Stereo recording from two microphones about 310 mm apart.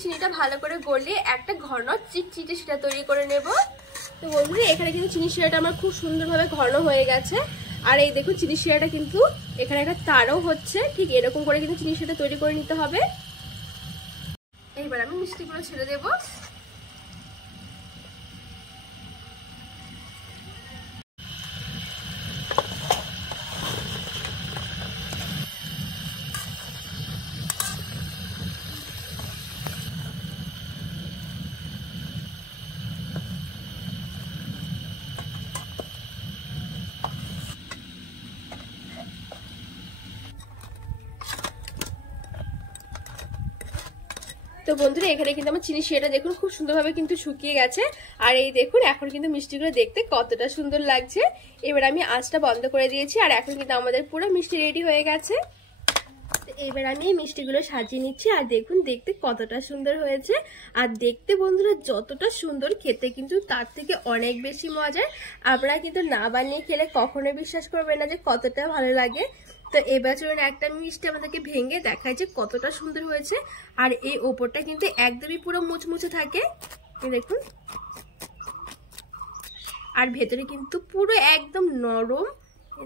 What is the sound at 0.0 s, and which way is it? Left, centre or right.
A woman's voice, centre.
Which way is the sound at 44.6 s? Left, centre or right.
Centre.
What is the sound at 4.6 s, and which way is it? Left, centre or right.
A woman's voice, centre.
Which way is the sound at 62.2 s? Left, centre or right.
Centre.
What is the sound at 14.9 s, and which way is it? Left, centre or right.
A woman's voice, centre.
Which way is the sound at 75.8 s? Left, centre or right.
Centre.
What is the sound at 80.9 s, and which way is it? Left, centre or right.
A woman's voice, centre.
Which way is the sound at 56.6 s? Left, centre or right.
Centre.